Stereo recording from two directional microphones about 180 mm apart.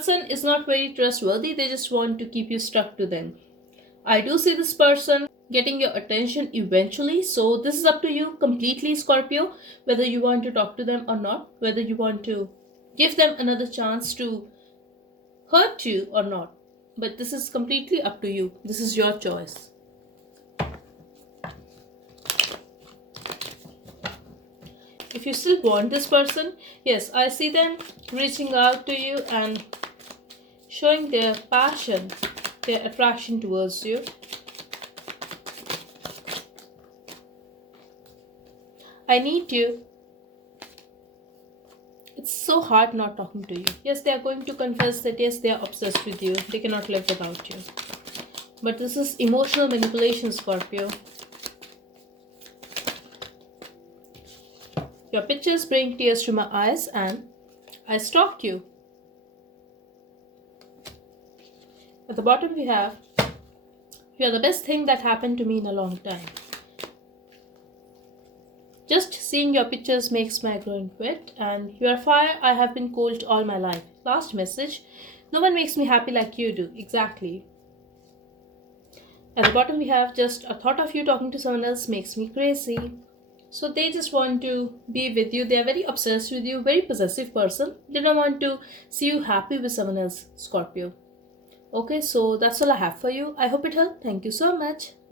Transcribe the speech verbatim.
person is not very trustworthy. They just want to keep you stuck to them. I do see this person getting your attention eventually. So this is up to you completely, Scorpio, whether you want to talk to them or not, whether you want to give them another chance to hurt you or not. But this is completely up to you. This is your choice. If you still want this person, yes, I see them reaching out to you and showing their passion, their attraction towards you. I need you. It's so hard not talking to you. Yes, they are going to confess that yes, they are obsessed with you. They cannot live without you. But this is emotional manipulation, Scorpio. Your pictures bring tears to my eyes and I stalk you. At the bottom we have, you are the best thing that happened to me in a long time. Just seeing your pictures makes my groin wet, and you are fire, I have been cold all my life. Last message, no one makes me happy like you do. Exactly. At the bottom we have, just a thought of you talking to someone else makes me crazy. So they just want to be with you. They are very obsessed with you, very possessive person. They don't want to see you happy with someone else, Scorpio. Okay, so that's all I have for you. I hope it helped. Thank you so much.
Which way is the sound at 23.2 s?
35° right (ahead or behind).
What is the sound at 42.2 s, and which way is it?
Speech, 50° right (ahead or behind).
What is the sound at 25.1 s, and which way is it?
Speech, 40° right (ahead or behind).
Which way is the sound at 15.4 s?
50° right (ahead or behind).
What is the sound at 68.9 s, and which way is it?
A woman's voice, 45° right (ahead or behind).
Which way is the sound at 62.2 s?
50° right (ahead or behind).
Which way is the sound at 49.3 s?
35° right (ahead or behind).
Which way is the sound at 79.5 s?
50° right (ahead or behind).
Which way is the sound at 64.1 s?
50° right (ahead or behind).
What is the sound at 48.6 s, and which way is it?
A woman's voice, 45° right (ahead or behind).